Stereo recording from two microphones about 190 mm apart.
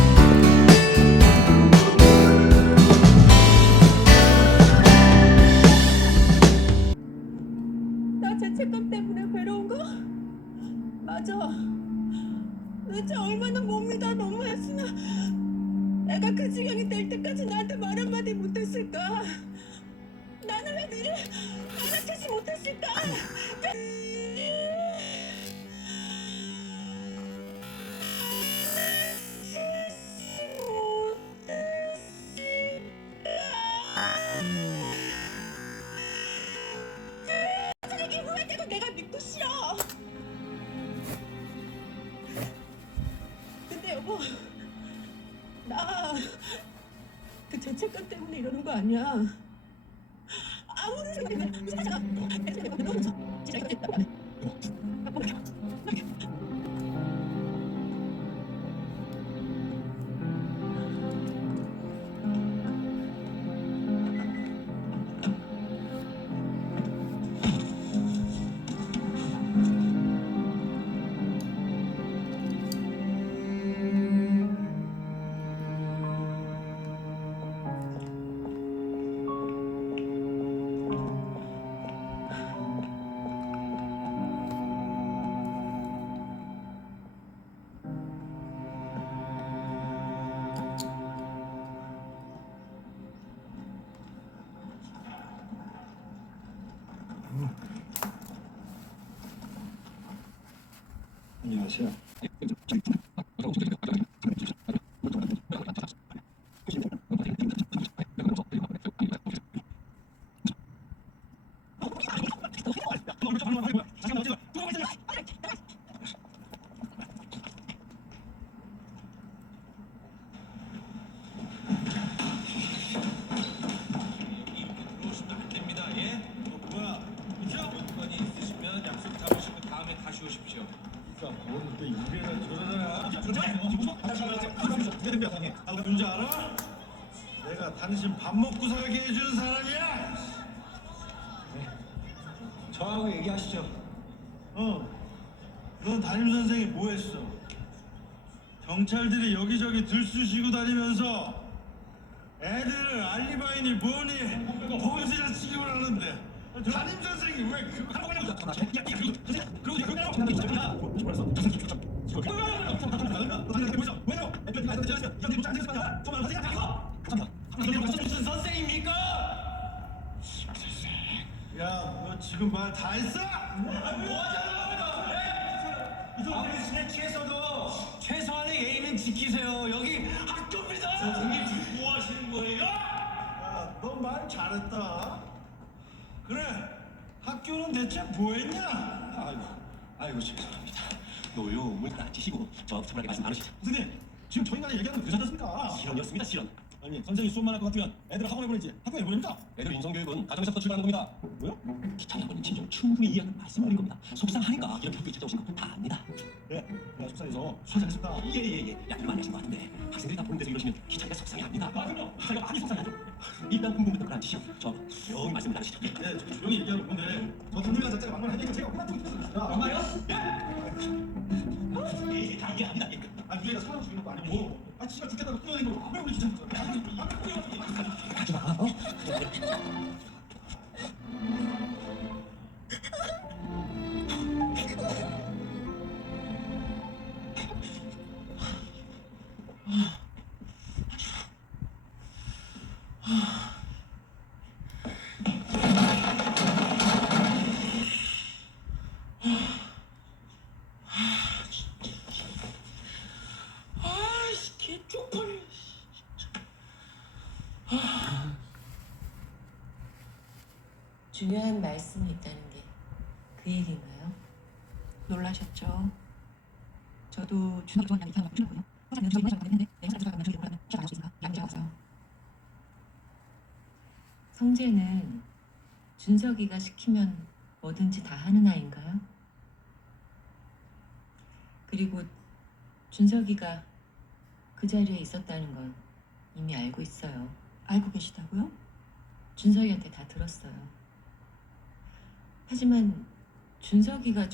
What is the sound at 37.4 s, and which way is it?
Yodeling, 20° left (ahead or behind).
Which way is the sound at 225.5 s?
25° left (ahead or behind).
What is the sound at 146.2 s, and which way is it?
A man's voice, 25° left (ahead or behind).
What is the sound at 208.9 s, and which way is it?
A man's voice, 25° left (ahead or behind).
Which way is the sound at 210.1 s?
25° left (ahead or behind).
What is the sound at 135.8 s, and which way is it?
Speech, 25° left (ahead or behind).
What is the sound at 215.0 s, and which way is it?
Music, 25° left (ahead or behind).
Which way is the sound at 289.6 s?
25° left (ahead or behind).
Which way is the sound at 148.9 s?
25° left (ahead or behind).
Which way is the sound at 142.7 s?
20° left (ahead or behind).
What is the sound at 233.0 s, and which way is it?
Music, 20° left (ahead or behind).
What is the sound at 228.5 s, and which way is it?
Chuckle, 25° left (ahead or behind).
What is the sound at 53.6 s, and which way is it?
Speech, 25° left (ahead or behind).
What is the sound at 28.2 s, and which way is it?
Music, 25° left (ahead or behind).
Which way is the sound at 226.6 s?
25° left (ahead or behind).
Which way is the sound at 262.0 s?
65° left (ahead or behind).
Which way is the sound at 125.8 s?
25° left (ahead or behind).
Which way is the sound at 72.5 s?
65° left (ahead or behind).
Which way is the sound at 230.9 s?
60° left (ahead or behind).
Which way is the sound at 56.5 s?
20° left (ahead or behind).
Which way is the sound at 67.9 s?
65° left (ahead or behind).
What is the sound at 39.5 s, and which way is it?
Music, 25° left (ahead or behind).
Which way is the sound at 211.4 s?
20° left (ahead or behind).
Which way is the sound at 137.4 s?
25° left (ahead or behind).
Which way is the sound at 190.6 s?
25° left (ahead or behind).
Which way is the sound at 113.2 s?
25° left (ahead or behind).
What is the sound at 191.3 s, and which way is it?
Speech, 25° left (ahead or behind).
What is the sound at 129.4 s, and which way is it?
Basketball bounce, 25° left (ahead or behind).